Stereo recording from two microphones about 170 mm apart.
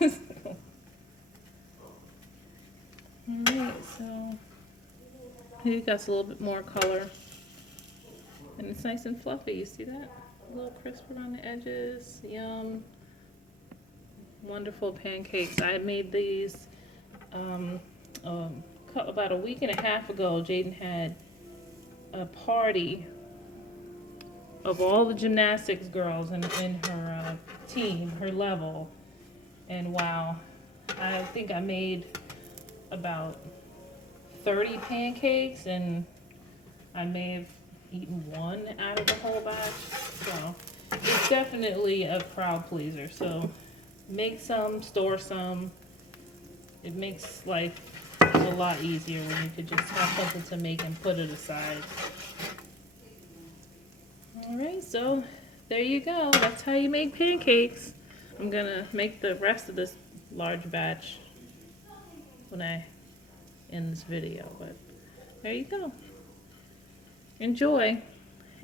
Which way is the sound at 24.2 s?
50° left (ahead or behind).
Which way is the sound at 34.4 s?
35° left (ahead or behind).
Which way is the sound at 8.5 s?
40° left (ahead or behind).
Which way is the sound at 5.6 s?
40° left (ahead or behind).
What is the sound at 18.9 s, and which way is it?
Speech, 40° left (ahead or behind).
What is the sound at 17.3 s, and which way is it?
Speech, 45° left (ahead or behind).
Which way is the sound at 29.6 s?
40° left (ahead or behind).